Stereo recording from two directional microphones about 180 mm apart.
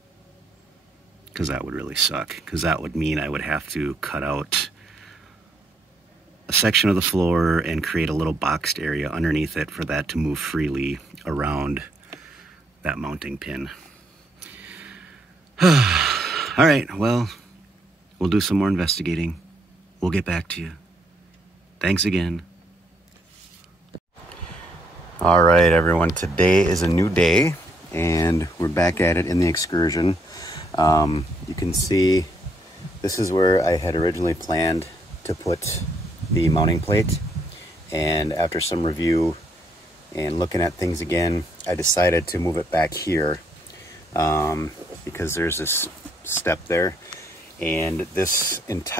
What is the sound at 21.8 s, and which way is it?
Speech, 5° left (ahead or behind).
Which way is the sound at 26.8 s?
15° left (ahead or behind).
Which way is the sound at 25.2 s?
5° left (ahead or behind).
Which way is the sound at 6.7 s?
Centre (ahead or behind).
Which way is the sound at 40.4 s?
20° left (ahead or behind).